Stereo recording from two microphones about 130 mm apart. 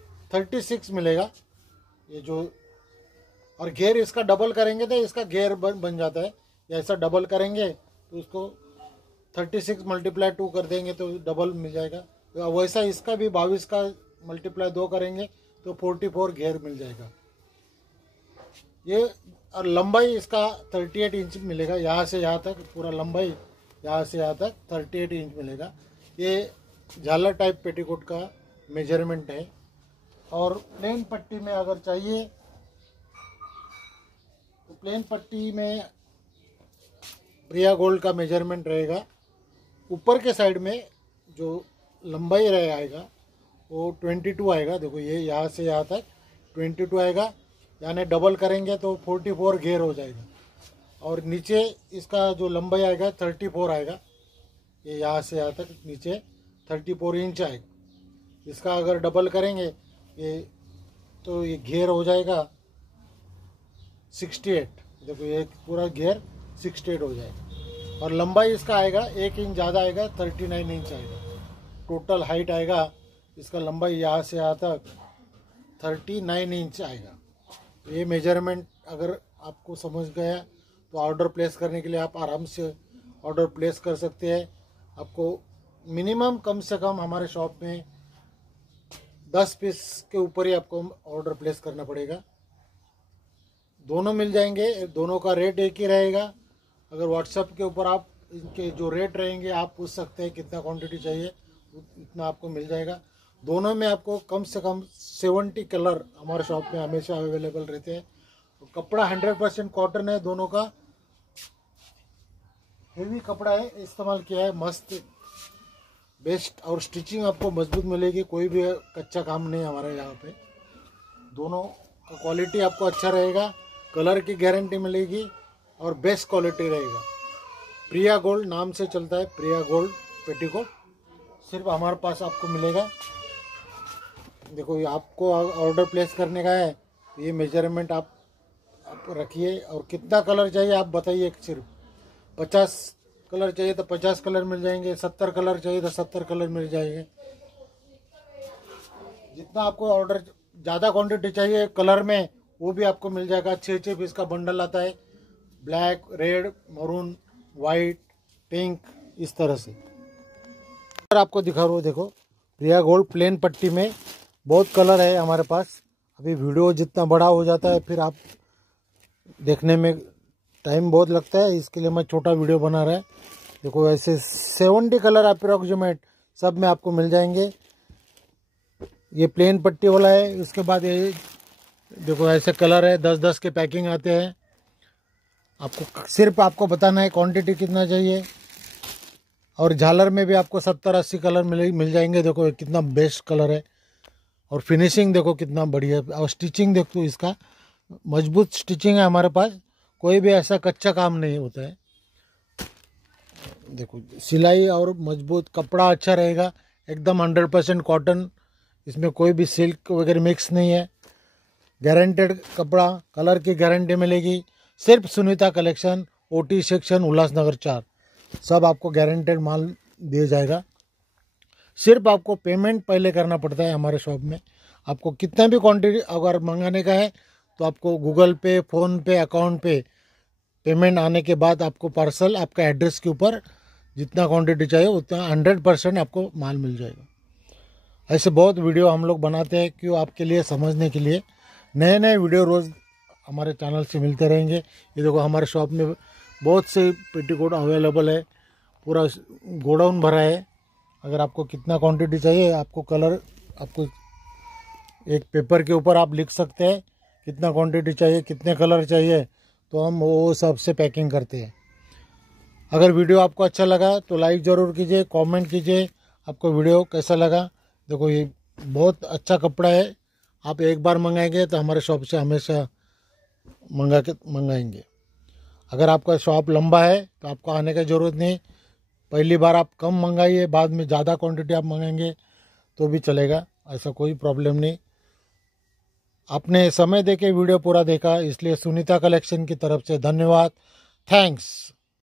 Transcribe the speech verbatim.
Thirty six मिलेगा ये जो, और घेर इसका डबल करेंगे तो इसका घेर बन बन जाता है, या ऐसा डबल करेंगे तो उसको थर्टी सिक्स मल्टीप्लाई टू कर देंगे तो डबल मिल जाएगा। तो वैसा इसका भी बाईस का मल्टीप्लाई दो करेंगे तो फोर्टी फोर घेर मिल जाएगा ये। और लंबाई इसका अड़तीस इंच मिलेगा, यहाँ से यहाँ तक पूरा लंबाई, यहाँ से यहाँ तक अड़तीस इंच मिलेगा। ये झालर टाइप पेटीकोट का मेजरमेंट है। और प्लेन पट्टी में अगर चाहिए तो प्लेन पट्टी में प्रिया गोल्ड का मेजरमेंट रहेगा। ऊपर के साइड में जो लंबाई रहे आएगा वो बाईस आएगा। देखो ये यहाँ से यहाँ तक बाईस आएगा, यानी डबल करेंगे तो चौवालीस घेर हो जाएगा। और नीचे इसका जो लंबाई आएगा चौंतीस आएगा, ये यहाँ से यहाँ तक नीचे चौंतीस इंच आएगा। इसका अगर डबल करेंगे ये तो ये घेर हो जाएगा अड़सठ। देखो ये पूरा घेर अड़सठ हो जाएगा। और लंबाई इसका आएगा एक इंच ज़्यादा आएगा, उनतालीस इंच आएगा। टोटल हाइट आएगा इसका लंबाई यहाँ से यहाँ तक उनतालीस इंच आएगा। ये मेजरमेंट अगर आपको समझ गया तो ऑर्डर प्लेस करने के लिए आप आराम से ऑर्डर प्लेस कर सकते हैं। आपको मिनिमम कम से कम हमारे शॉप में दस पीस के ऊपर ही आपको ऑर्डर प्लेस करना पड़ेगा। दोनों मिल जाएंगे, दोनों का रेट एक ही रहेगा। अगर व्हाट्सएप के ऊपर आप इनके जो रेट रहेंगे आप पूछ सकते हैं कितना क्वांटिटी चाहिए, इतना आपको मिल जाएगा। दोनों में आपको कम से कम सत्तर कलर हमारे शॉप में हमेशा अवेलेबल रहते हैं। कपड़ा हंड्रेड परसेंट कॉटन है, दोनों का हेवी कपड़ा है, इस्तेमाल किया है, मस्त बेस्ट। और स्टिचिंग आपको मजबूत मिलेगी, कोई भी कच्चा काम नहीं हमारे यहाँ पे। दोनों का क्वालिटी आपको अच्छा रहेगा, कलर की गारंटी मिलेगी और बेस्ट क्वालिटी रहेगा। प्रिया गोल्ड नाम से चलता है, प्रिया गोल्ड पेटीकोट सिर्फ हमारे पास आपको मिलेगा। देखो आपको ऑर्डर प्लेस करने का है तो ये मेजरमेंट आप, आप रखिए और कितना कलर चाहिए आप बताइए। सिर्फ पचास कलर चाहिए तो पचास कलर मिल जाएंगे, सत्तर कलर चाहिए तो सत्तर कलर मिल जाएंगे। जितना आपको ऑर्डर ज़्यादा क्वांटिटी चाहिए कलर में वो भी आपको मिल जाएगा। छः छः पीस का बंडल आता है, black, red, maroon, white, pink, इस तरह से। आपको दिखा रहा हूँ, देखो प्रिया गोल्ड प्लेन पट्टी में बहुत कलर है हमारे पास। अभी वीडियो जितना बड़ा हो जाता है फिर आप देखने में टाइम बहुत लगता है, इसके लिए मैं छोटा वीडियो बना रहा है। देखो ऐसे सत्तर कलर अप्रोक्सीमेट सब में आपको मिल जाएंगे। ये प्लेन पट्टी वाला है, उसके बाद ये देखो ऐसे कलर है, दस दस के पैकिंग आते हैं। आपको सिर्फ आपको बताना है क्वांटिटी कितना चाहिए। और झालर में भी आपको सत्तर अस्सी कलर मिल मिल जाएंगे। देखो कितना बेस्ट कलर है और फिनिशिंग देखो कितना बढ़िया है। और स्टिचिंग देखो इसका मजबूत स्टिचिंग है हमारे पास, कोई भी ऐसा कच्चा काम नहीं होता है। देखो सिलाई और मजबूत कपड़ा अच्छा रहेगा, एकदम हंड्रेड परसेंट कॉटन, इसमें कोई भी सिल्क वगैरह मिक्स नहीं है। गारंटेड कपड़ा, कलर की गारंटी मिलेगी। सिर्फ Sunita collection, OT section, Ulhasnagar चार, सब आपको गारंटेड माल दिया जाएगा। सिर्फ आपको पेमेंट पहले करना पड़ता है हमारे शॉप में। आपको कितना भी क्वांटिटी अगर मंगाने का है तो आपको गूगल पे, फ़ोन पे, अकाउंट पे पेमेंट आने के बाद आपको पार्सल आपका एड्रेस के ऊपर जितना क्वांटिटी चाहिए उतना हंड्रेड परसेंट आपको माल मिल जाएगा। ऐसे बहुत वीडियो हम लोग बनाते हैं क्यों, आपके लिए समझने के लिए। नए नए वीडियो रोज़ हमारे चैनल से मिलते रहेंगे। ये देखो हमारे शॉप में बहुत से पेटीकोट अवेलेबल है, पूरा गोडाउन भरा है। अगर आपको कितना क्वांटिटी चाहिए, आपको कलर आपको एक पेपर के ऊपर आप लिख सकते हैं कितना क्वांटिटी चाहिए, कितने कलर चाहिए, तो हम वो सब से पैकिंग करते हैं। अगर वीडियो आपको अच्छा लगा तो लाइक ज़रूर कीजिए, कमेंट कीजिए आपको वीडियो कैसा लगा। देखो ये बहुत अच्छा कपड़ा है, आप एक बार मंगाएंगे तो हमारे शॉप से हमेशा मंगा के मंगाएंगे। अगर आपका शॉप लंबा है तो आपको आने की ज़रूरत नहीं, पहली बार आप कम मंगाइए, बाद में ज़्यादा क्वांटिटी आप मंगाएंगे तो भी चलेगा, ऐसा कोई प्रॉब्लम नहीं। आपने समय देके वीडियो पूरा देखा, इसलिए सुनीता कलेक्शन की तरफ से धन्यवाद, थैंक्स।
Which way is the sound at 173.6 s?
15° right (ahead or behind).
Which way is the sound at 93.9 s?
5° right (ahead or behind).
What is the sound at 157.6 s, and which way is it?
Speech, 5° left (ahead or behind).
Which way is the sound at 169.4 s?
15° right (ahead or behind).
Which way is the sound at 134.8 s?
5° right (ahead or behind).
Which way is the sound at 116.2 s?
Centre (ahead or behind).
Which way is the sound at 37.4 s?
Centre (ahead or behind).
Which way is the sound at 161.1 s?
10° right (ahead or behind).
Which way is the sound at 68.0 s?
5° left (ahead or behind).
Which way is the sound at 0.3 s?
Centre (ahead or behind).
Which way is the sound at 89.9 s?
5° right (ahead or behind).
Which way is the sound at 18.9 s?
10° left (ahead or behind).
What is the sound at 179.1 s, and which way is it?
Speech, 15° right (ahead or behind).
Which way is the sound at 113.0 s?
20° left (ahead or behind).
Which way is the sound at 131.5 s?
15° left (ahead or behind).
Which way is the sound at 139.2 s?
5° right (ahead or behind).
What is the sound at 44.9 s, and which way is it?
Speech, centre (ahead or behind).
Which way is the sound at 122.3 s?
5° left (ahead or behind).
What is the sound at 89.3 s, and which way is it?
A man's voice, centre (ahead or behind).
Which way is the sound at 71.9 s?
10° left (ahead or behind).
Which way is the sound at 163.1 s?
10° right (ahead or behind).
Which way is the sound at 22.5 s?
10° left (ahead or behind).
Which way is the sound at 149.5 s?
30° left (ahead or behind).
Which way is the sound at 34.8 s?
40° left (ahead or behind).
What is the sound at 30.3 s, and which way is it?
Speech, 15° left (ahead or behind).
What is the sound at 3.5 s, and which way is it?
Speech, 5° left (ahead or behind).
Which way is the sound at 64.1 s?
Centre (ahead or behind).